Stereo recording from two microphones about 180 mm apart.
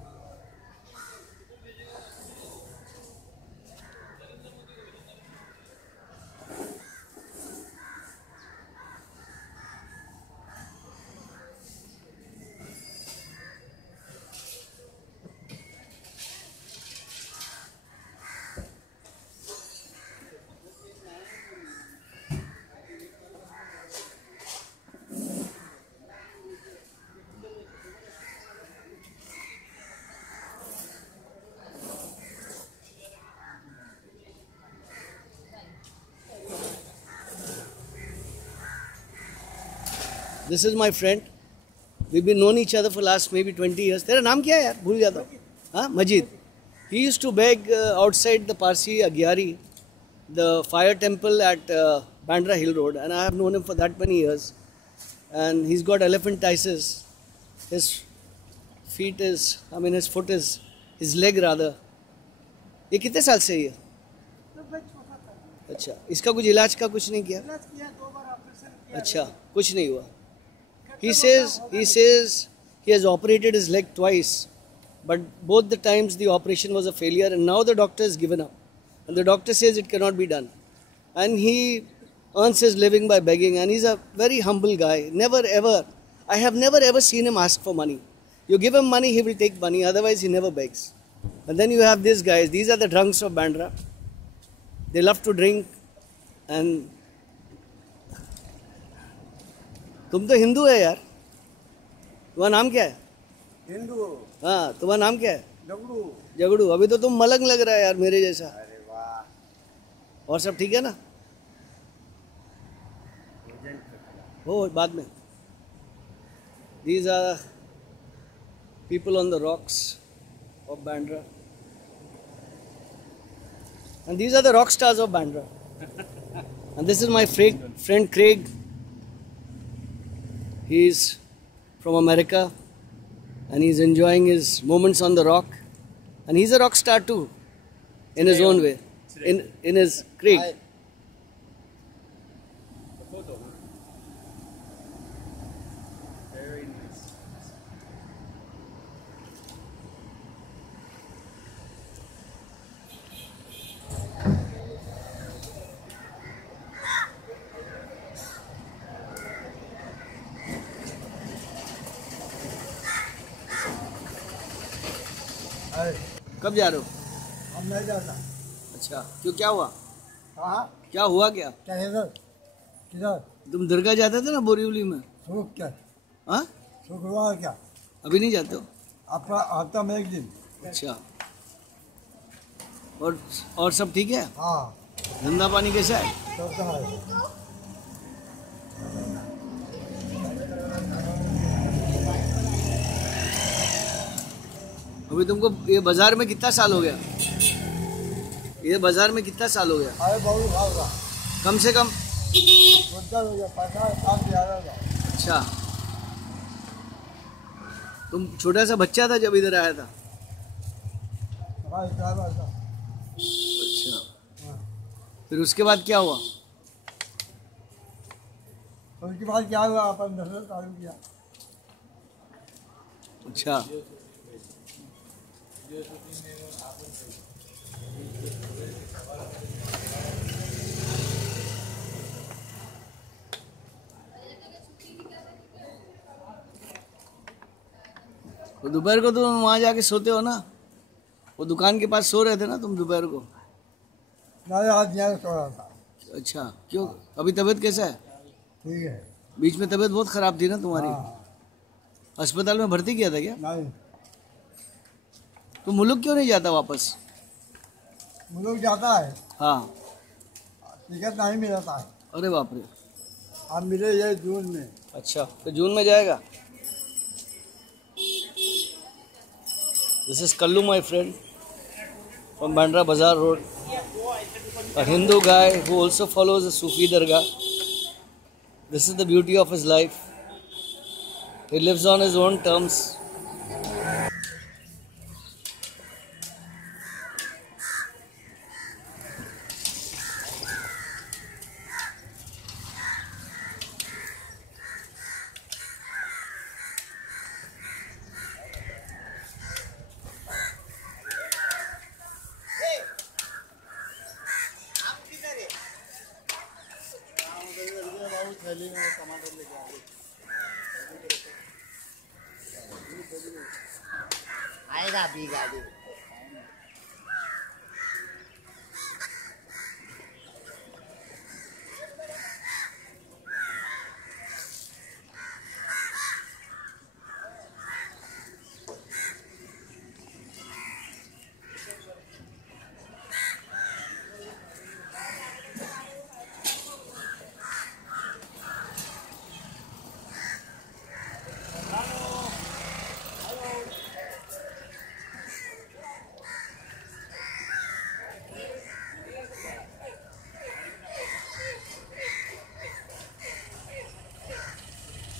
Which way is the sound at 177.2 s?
10° right (ahead or behind).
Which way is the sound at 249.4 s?
20° left (ahead or behind).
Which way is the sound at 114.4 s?
20° left (ahead or behind).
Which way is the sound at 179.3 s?
15° right (ahead or behind).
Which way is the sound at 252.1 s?
15° left (ahead or behind).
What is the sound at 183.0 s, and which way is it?
Speech, 15° left (ahead or behind).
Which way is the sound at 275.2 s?
10° left (ahead or behind).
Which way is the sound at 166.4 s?
15° left (ahead or behind).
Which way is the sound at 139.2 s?
15° left (ahead or behind).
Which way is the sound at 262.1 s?
15° left (ahead or behind).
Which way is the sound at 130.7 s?
15° left (ahead or behind).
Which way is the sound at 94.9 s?
15° left (ahead or behind).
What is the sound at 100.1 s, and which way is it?
A man's voice, 15° left (ahead or behind).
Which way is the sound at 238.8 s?
15° left (ahead or behind).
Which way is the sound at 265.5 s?
15° left (ahead or behind).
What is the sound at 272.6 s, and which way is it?
Speech, 10° left (ahead or behind).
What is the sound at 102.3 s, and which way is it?
A man's voice, 15° left (ahead or behind).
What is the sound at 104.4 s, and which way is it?
Speech, 20° left (ahead or behind).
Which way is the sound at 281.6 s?
10° left (ahead or behind).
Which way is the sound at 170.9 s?
20° left (ahead or behind).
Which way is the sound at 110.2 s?
15° left (ahead or behind).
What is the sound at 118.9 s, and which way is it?
A man's voice, 10° left (ahead or behind).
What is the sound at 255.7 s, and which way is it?
Speech, 15° left (ahead or behind).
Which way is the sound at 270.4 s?
10° left (ahead or behind).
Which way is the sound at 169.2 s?
15° left (ahead or behind).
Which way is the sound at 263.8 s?
15° right (ahead or behind).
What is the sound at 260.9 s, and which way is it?
Speech, 10° right (ahead or behind).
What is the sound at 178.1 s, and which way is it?
A man's voice, 20° left (ahead or behind).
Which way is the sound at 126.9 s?
25° left (ahead or behind).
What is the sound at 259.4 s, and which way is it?
Speech, 15° left (ahead or behind).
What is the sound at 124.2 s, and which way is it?
A man's voice, 20° left (ahead or behind).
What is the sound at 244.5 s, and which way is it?
A man's voice, 10° right (ahead or behind).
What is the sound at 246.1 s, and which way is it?
Speech, 15° left (ahead or behind).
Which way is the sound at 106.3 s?
20° left (ahead or behind).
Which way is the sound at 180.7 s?
20° left (ahead or behind).